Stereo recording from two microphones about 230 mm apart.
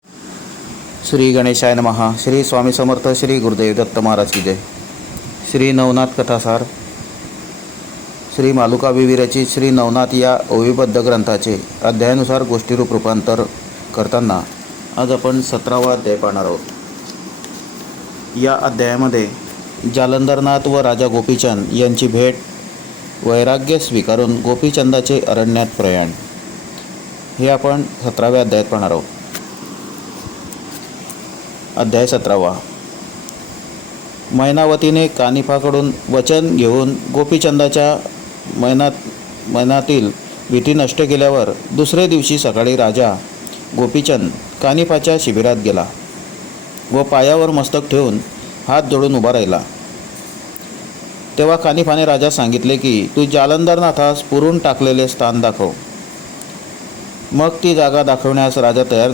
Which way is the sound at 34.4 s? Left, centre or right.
Left.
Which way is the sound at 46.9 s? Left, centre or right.
Left.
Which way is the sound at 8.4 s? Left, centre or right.
Centre.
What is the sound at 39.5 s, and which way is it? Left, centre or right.
A man's voice, left.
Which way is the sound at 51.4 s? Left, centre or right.
Left.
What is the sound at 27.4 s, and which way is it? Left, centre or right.
A man's voice, left.